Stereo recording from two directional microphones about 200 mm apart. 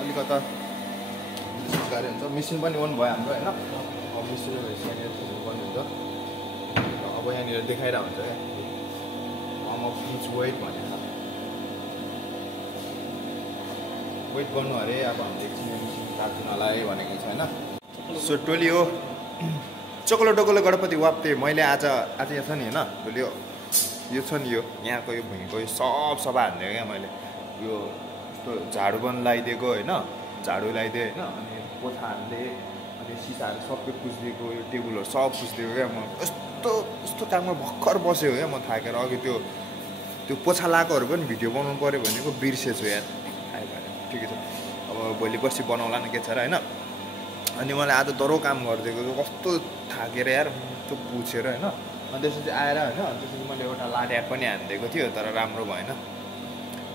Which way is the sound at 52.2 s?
15° left (ahead or behind).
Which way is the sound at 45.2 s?
Centre (ahead or behind).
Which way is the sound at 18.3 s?
5° right (ahead or behind).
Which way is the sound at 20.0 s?
Centre (ahead or behind).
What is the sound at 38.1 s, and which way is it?
A man's voice, 5° right (ahead or behind).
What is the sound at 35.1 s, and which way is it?
A man's voice, centre (ahead or behind).